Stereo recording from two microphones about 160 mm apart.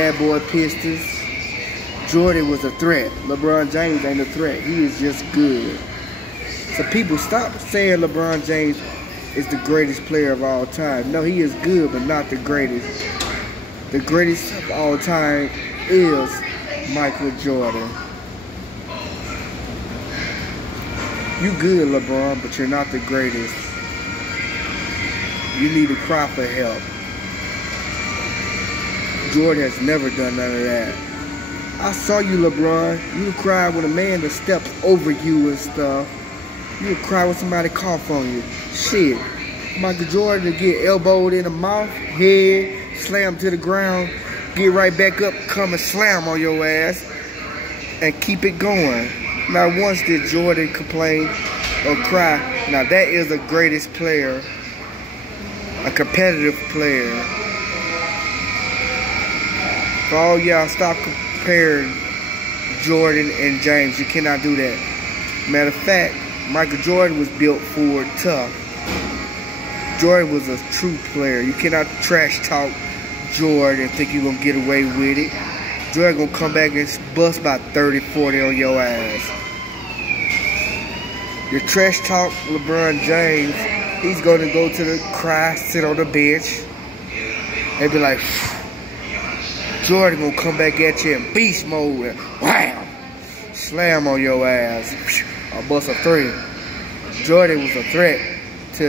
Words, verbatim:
Bad boy Pistons. Jordan was a threat. LeBron James ain't a threat. He is just good. So people stop saying LeBron James is the greatest player of all time. No, he is good, but not the greatest. The greatest of all time is Michael Jordan. You good, LeBron, but you're not the greatest. You need to cry for help. Jordan has never done none of that. I saw you, LeBron. You cry when a man that steps over you and stuff. You cry when somebody cough on you. Shit. Michael Jordan to get elbowed in the mouth, head, slam to the ground, get right back up, come and slam on your ass, and keep it going. Not once did Jordan complain or cry. Now that is the greatest player, a competitive player. For all y'all, stop comparing Jordan and James. You cannot do that. Matter of fact, Michael Jordan was built for tough. Jordan was a true player. You cannot trash talk Jordan and think you're going to get away with it. Jordan going to come back and bust about thirty, forty on your ass. Your trash talk LeBron James, he's going to go to the cry, sit on the bench, and be like, Jordan going to come back at you in beast mode and wham, slam on your ass, or bust a three. Jordan was a threat to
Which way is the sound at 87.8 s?
10° left (ahead or behind).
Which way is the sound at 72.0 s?
15° left (ahead or behind).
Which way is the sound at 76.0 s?
10° left (ahead or behind).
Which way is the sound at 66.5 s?
10° left (ahead or behind).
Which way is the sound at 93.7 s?
15° left (ahead or behind).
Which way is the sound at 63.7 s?
Centre (ahead or behind).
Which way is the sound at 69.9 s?
10° left (ahead or behind).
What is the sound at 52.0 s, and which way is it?
Speech, 15° left (ahead or behind).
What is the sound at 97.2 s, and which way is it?
Speech, 15° left (ahead or behind).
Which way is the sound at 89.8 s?
10° left (ahead or behind).